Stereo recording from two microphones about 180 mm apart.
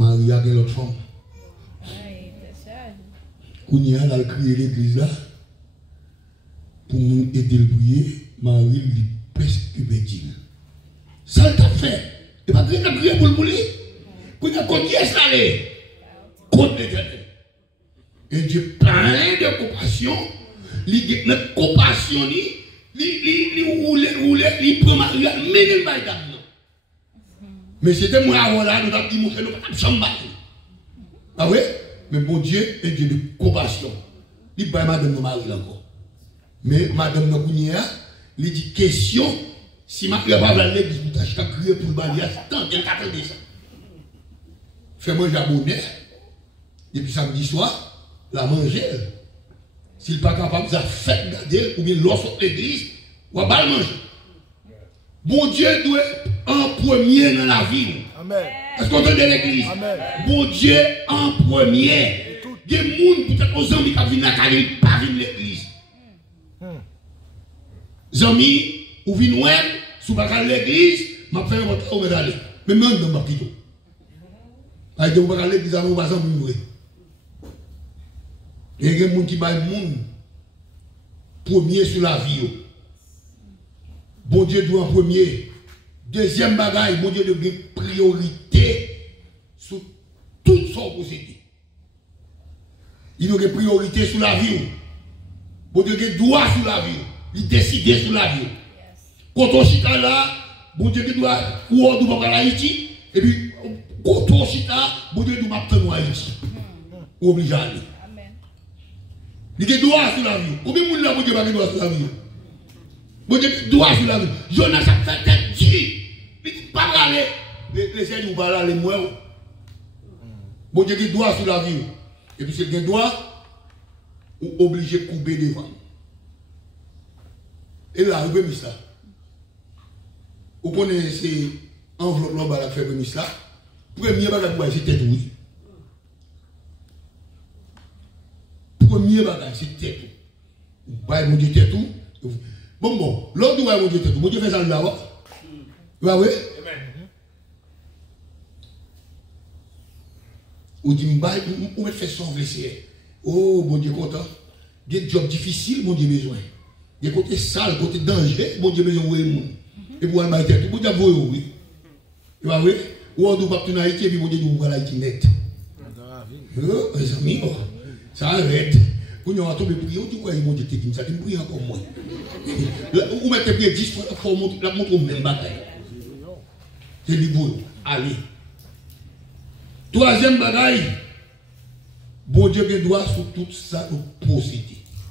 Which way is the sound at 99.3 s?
30° right (ahead or behind).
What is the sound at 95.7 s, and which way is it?
Speech, 30° right (ahead or behind).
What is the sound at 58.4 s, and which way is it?
Music, 45° right (ahead or behind).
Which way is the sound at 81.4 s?
30° right (ahead or behind).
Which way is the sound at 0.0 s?
30° right (ahead or behind).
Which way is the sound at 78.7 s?
30° right (ahead or behind).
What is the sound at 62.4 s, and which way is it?
Music, 30° right (ahead or behind).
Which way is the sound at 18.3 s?
30° right (ahead or behind).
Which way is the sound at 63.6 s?
30° right (ahead or behind).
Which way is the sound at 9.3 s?
30° right (ahead or behind).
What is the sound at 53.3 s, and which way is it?
A man's voice, 30° right (ahead or behind).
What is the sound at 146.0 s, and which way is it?
A man's voice, 30° right (ahead or behind).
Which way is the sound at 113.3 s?
30° right (ahead or behind).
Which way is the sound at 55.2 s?
30° right (ahead or behind).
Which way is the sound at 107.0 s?
30° right (ahead or behind).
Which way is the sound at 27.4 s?
40° right (ahead or behind).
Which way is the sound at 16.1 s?
30° right (ahead or behind).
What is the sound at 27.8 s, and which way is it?
A man's voice, 30° right (ahead or behind).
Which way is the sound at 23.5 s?
30° right (ahead or behind).